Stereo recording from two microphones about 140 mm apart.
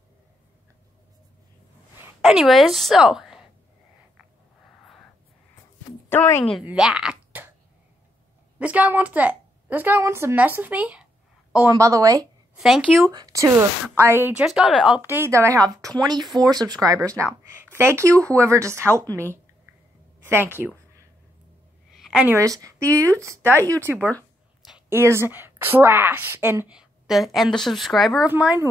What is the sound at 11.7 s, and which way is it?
Speech, 25° right (ahead or behind).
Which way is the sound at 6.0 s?
15° left (ahead or behind).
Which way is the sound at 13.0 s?
25° right (ahead or behind).